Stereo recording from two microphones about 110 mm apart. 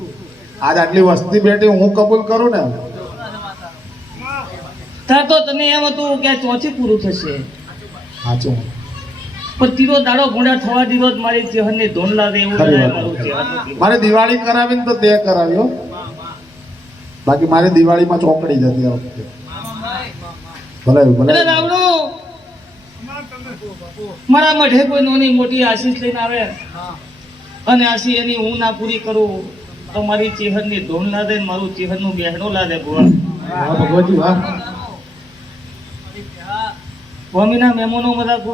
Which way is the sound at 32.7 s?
25° right (ahead or behind).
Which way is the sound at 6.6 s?
35° right (ahead or behind).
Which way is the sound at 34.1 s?
25° right (ahead or behind).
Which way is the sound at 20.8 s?
25° right (ahead or behind).